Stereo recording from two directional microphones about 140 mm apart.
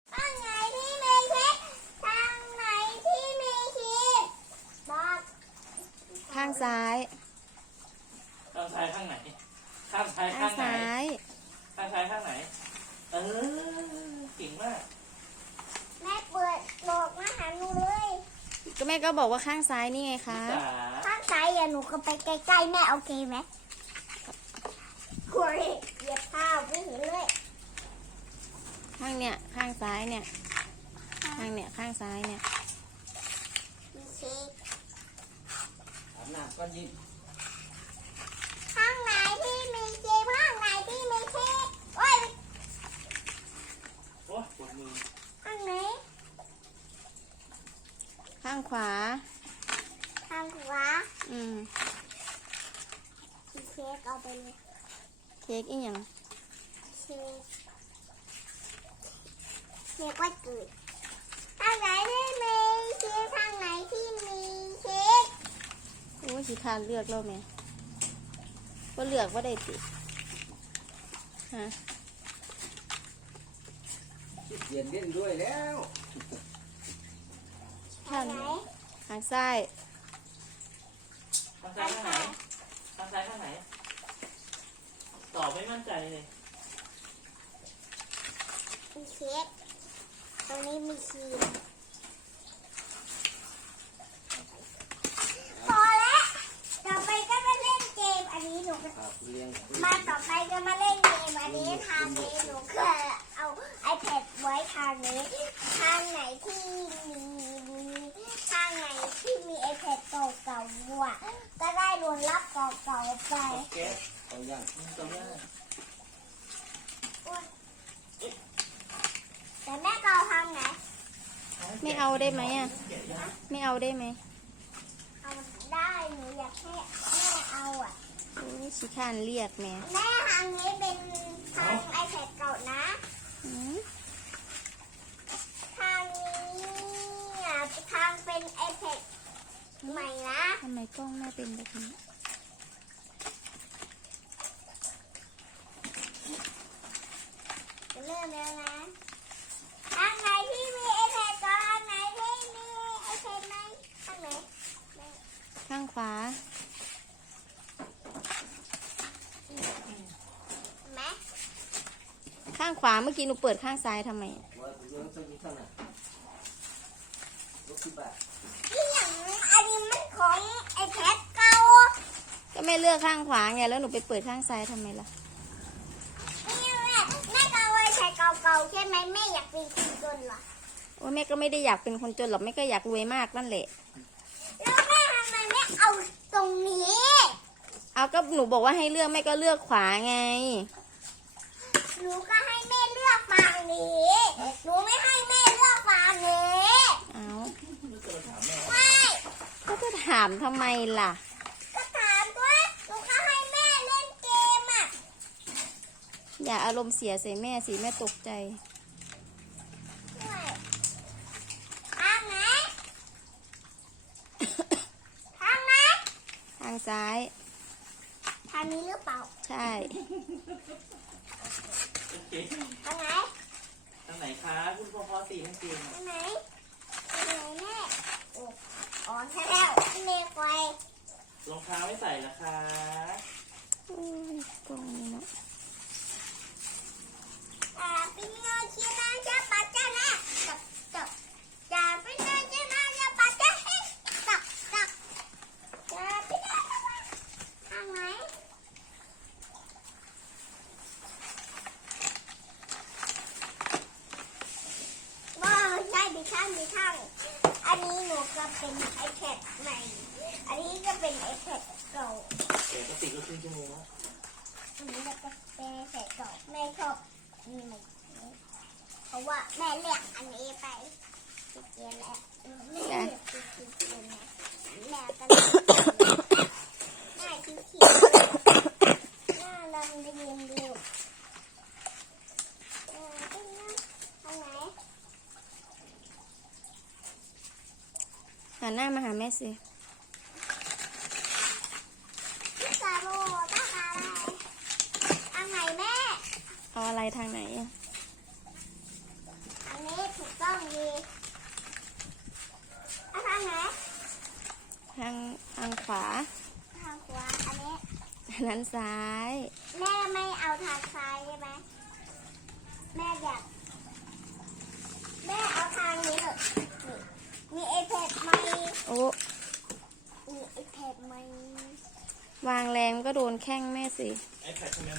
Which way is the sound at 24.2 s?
5° left (ahead or behind).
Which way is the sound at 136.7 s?
Centre (ahead or behind).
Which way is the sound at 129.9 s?
15° left (ahead or behind).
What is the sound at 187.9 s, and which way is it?
A woman's voice, 5° left (ahead or behind).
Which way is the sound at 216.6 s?
5° left (ahead or behind).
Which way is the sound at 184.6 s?
20° left (ahead or behind).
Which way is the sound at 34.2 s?
Centre (ahead or behind).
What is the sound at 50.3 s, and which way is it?
A child's voice, 5° left (ahead or behind).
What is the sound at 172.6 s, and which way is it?
A woman's voice, 5° left (ahead or behind).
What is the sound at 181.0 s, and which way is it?
Speech, 5° left (ahead or behind).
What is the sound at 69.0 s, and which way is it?
Speech, 5° left (ahead or behind).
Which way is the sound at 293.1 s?
10° left (ahead or behind).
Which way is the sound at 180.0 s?
35° left (ahead or behind).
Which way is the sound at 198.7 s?
Centre (ahead or behind).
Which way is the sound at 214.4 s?
5° left (ahead or behind).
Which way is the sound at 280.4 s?
10° left (ahead or behind).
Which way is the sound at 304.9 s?
5° left (ahead or behind).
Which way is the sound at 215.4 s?
10° left (ahead or behind).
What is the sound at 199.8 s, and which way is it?
A woman's voice, 5° left (ahead or behind).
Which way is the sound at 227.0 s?
5° left (ahead or behind).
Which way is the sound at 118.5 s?
15° left (ahead or behind).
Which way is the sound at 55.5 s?
Centre (ahead or behind).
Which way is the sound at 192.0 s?
15° left (ahead or behind).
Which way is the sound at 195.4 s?
25° left (ahead or behind).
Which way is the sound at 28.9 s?
Centre (ahead or behind).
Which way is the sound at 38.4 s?
5° left (ahead or behind).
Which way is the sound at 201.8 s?
15° left (ahead or behind).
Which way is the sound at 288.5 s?
10° left (ahead or behind).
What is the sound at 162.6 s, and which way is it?
A woman's voice, 5° left (ahead or behind).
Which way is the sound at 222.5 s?
5° left (ahead or behind).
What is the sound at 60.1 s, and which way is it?
A child's voice, 10° left (ahead or behind).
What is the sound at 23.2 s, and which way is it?
Speech, centre (ahead or behind).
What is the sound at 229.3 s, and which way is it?
A child's voice, 20° left (ahead or behind).